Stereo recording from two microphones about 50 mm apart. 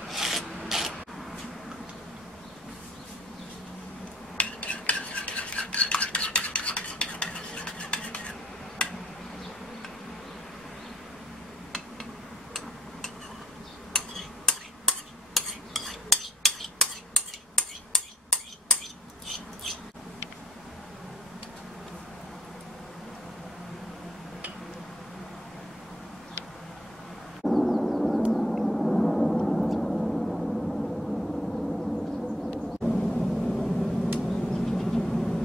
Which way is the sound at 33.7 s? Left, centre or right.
Centre.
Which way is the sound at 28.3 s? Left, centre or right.
Centre.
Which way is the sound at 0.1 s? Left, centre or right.
Centre.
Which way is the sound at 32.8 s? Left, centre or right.
Centre.